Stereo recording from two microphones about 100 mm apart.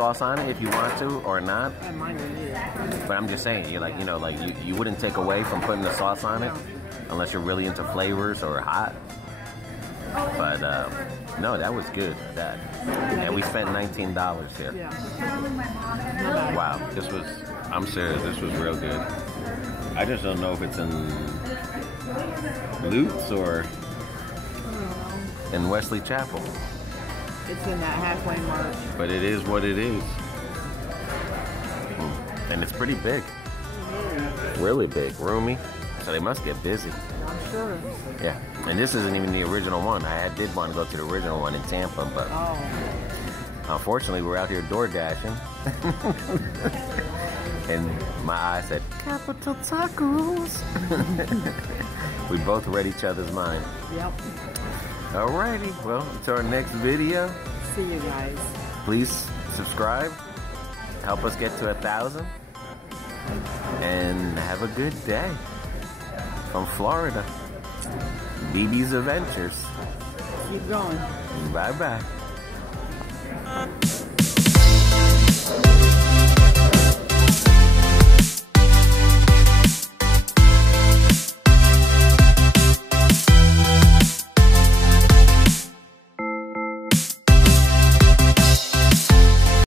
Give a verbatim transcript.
sauce on it if you want to or not. I mind it, yeah. But I'm just saying, you like, you know, like you, you wouldn't take away from putting the sauce on it unless you're really into flavors or hot. But uh, no, that was good. That and we spent nineteen dollars here. Yeah. Wow, this was. I'm serious. This was real good. I just don't know if it's in Lutz or in Wesley Chapel. It's in that halfway mark. But it is what it is. And it's pretty big. Mm-hmm. Really big. Roomy. So they must get busy. I'm sure. Yeah. And this isn't even the original one. I did want to go to the original one in Tampa, but oh. Unfortunately we're out here door dashing. And my eye said, Capital Tacos. We both read each other's mind. Yep. Alrighty. Well, until our next video. See you guys. Please subscribe. Help us get to a thousand. And have a good day. From Florida. B B's Adventures. Keep going. Bye-bye.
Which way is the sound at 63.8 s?
25° right (ahead or behind).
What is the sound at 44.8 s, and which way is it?
Speech, 35° right (ahead or behind).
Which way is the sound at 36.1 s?
25° right (ahead or behind).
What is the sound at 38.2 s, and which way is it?
Speech, 30° right (ahead or behind).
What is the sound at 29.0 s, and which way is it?
Speech, centre (ahead or behind).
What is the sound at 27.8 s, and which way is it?
Speech, 45° right (ahead or behind).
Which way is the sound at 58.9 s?
30° right (ahead or behind).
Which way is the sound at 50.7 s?
30° right (ahead or behind).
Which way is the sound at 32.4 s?
30° right (ahead or behind).